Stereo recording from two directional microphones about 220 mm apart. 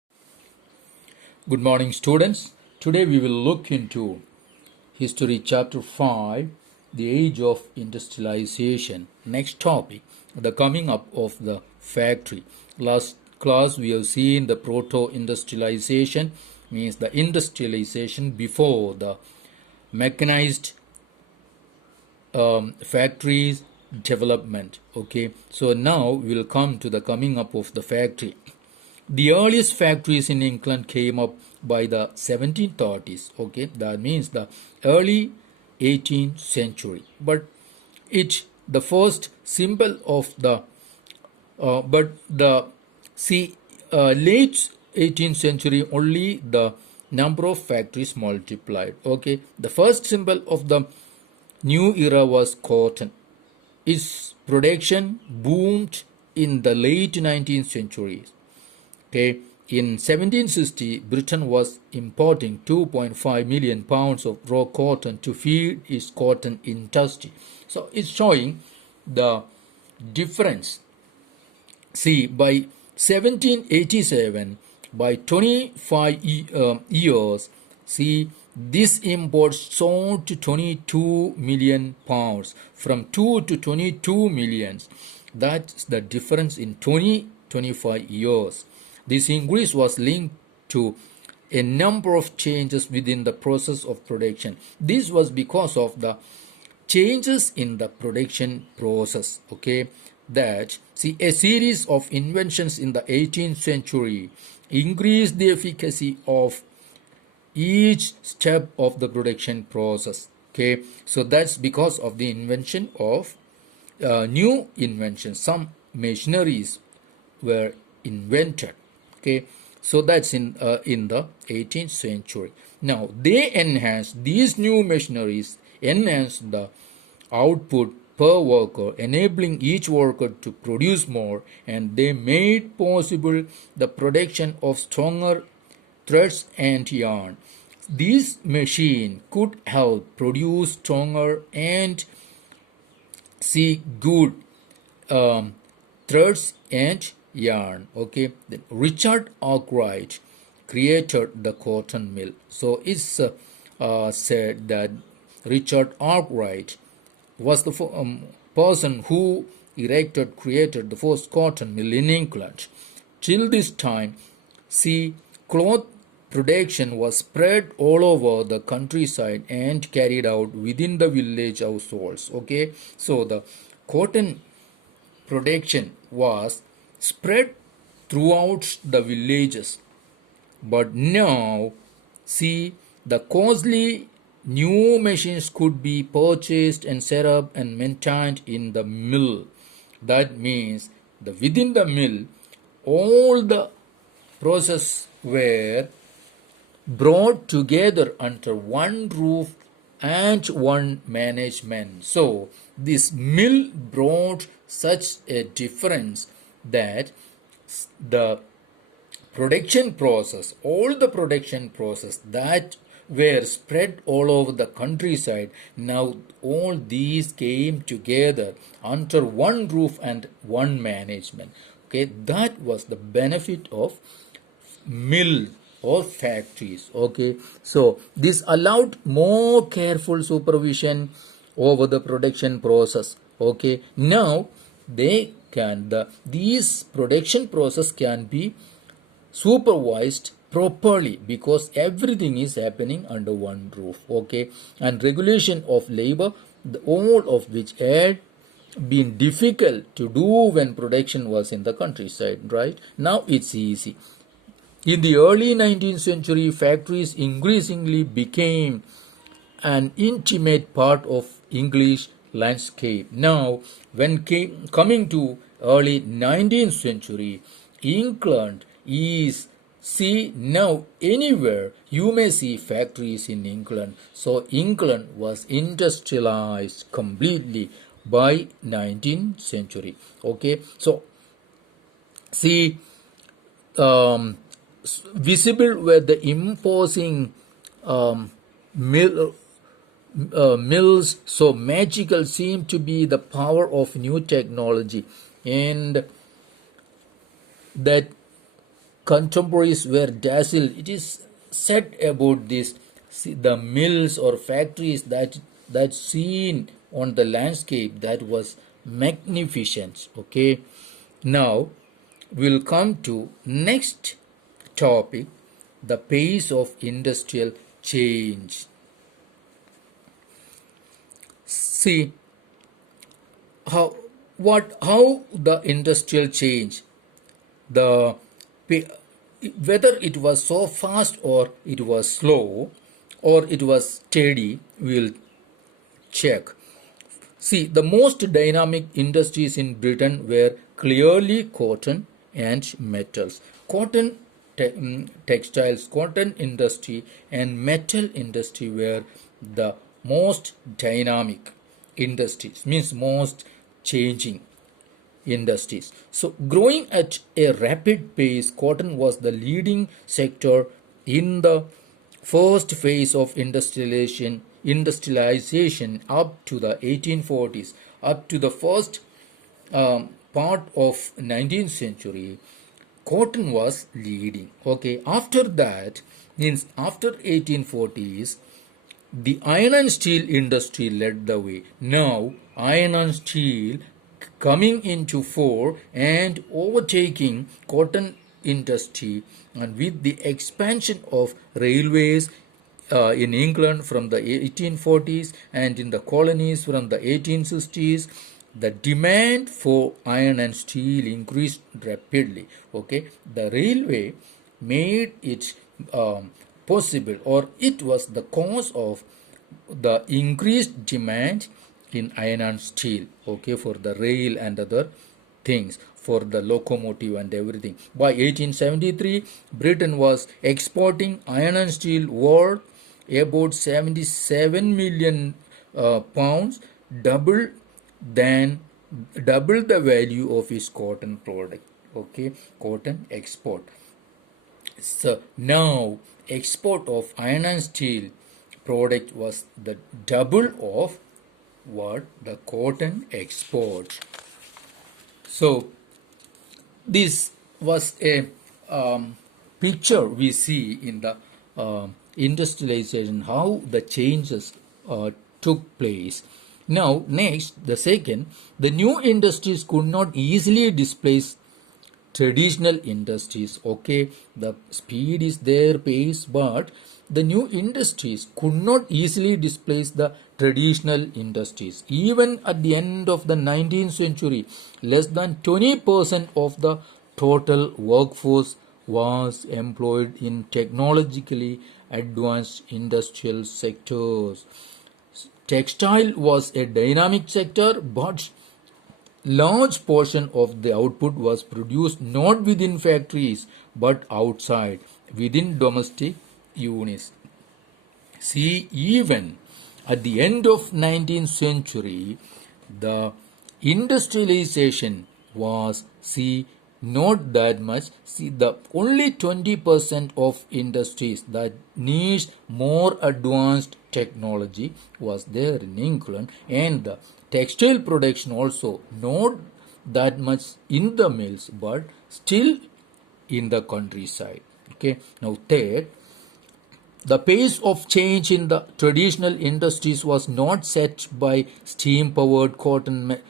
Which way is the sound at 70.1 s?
25° right (ahead or behind).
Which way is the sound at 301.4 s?
25° right (ahead or behind).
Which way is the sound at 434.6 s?
35° right (ahead or behind).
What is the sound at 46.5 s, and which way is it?
Speech, 35° right (ahead or behind).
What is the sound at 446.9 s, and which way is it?
Speech, 30° right (ahead or behind).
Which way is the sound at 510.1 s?
20° right (ahead or behind).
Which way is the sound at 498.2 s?
35° right (ahead or behind).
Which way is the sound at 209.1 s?
35° right (ahead or behind).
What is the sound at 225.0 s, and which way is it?
Speech, 30° right (ahead or behind).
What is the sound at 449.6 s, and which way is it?
Speech, 15° right (ahead or behind).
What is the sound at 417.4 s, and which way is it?
Speech, 35° right (ahead or behind).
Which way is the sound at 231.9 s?
20° right (ahead or behind).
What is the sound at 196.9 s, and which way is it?
Speech, 15° right (ahead or behind).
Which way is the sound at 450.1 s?
35° right (ahead or behind).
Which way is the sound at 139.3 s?
35° right (ahead or behind).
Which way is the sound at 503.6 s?
20° right (ahead or behind).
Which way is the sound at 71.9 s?
35° right (ahead or behind).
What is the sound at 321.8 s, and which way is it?
Speech, 45° right (ahead or behind).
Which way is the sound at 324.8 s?
40° right (ahead or behind).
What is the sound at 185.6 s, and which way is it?
Speech, 40° right (ahead or behind).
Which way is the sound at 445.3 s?
30° right (ahead or behind).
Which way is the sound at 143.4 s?
35° right (ahead or behind).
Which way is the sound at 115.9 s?
35° right (ahead or behind).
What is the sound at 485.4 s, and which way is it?
Speech, 25° right (ahead or behind).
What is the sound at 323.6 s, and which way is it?
Speech, 40° right (ahead or behind).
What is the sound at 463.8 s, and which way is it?
Speech, 30° right (ahead or behind).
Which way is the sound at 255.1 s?
20° right (ahead or behind).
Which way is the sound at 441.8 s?
40° right (ahead or behind).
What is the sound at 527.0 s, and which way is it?
Speech, 20° right (ahead or behind).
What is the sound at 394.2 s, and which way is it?
Speech, 45° right (ahead or behind).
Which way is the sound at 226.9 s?
20° right (ahead or behind).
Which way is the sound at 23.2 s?
30° right (ahead or behind).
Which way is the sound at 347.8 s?
35° right (ahead or behind).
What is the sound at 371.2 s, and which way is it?
Speech, 35° right (ahead or behind).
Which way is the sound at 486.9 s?
25° right (ahead or behind).